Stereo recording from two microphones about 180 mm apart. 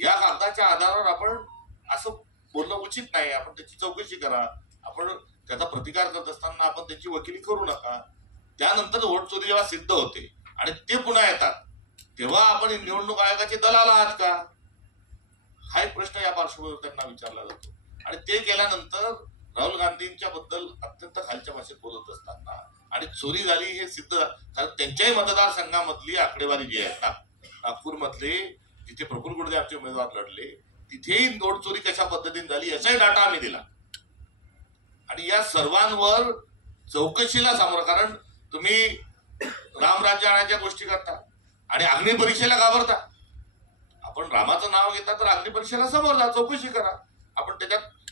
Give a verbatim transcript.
या कागदाच्या आधारावर आपण असं बोलणं उचित नाही. आपण त्याची चौकशी करा. आपण त्याचा प्रतिकार करत असताना आपण त्याची वकिली करू नका. त्यानंतर वोट चोरी जेव्हा सिद्ध होते आणि ते पुन्हा येतात तेव्हा आपण निवडणूक आयोगाचे दलाल आहात का, हा एक प्रश्न या पार्श्वभूमीवर त्यांना विचारला जातो. आणि ते केल्यानंतर राहुल गांधींच्या बद्दल अत्यंत खालच्या भाषेत बोलत असताना आणि चोरी झाली हे सिद्ध, कारण त्यांच्याही मतदारसंघामधली आकडेवारी जी आहे ना, नागपूरमधले जिथे प्रफुल्ल गुडदे आमचे उमेदवार लढले तिथेही नोट चोरी कशा पद्धतीने झाली याचाही डाटा आम्ही दिला. आणि या सर्वांवर चौकशीला सामोरं, कारण तुम्ही रामराज्य आणायच्या गोष्टी करता आणि अग्निपरीक्षेला घाबरता. आपण रामाचं नाव घेता तर अग्निपरीक्षेला समोर जा, चौकशी करा. आपण त्याच्यात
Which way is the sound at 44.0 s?
40° right (ahead or behind).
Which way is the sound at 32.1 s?
40° right (ahead or behind).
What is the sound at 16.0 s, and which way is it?
A man's voice, 40° right (ahead or behind).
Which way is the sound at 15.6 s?
40° right (ahead or behind).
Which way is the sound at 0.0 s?
40° right (ahead or behind).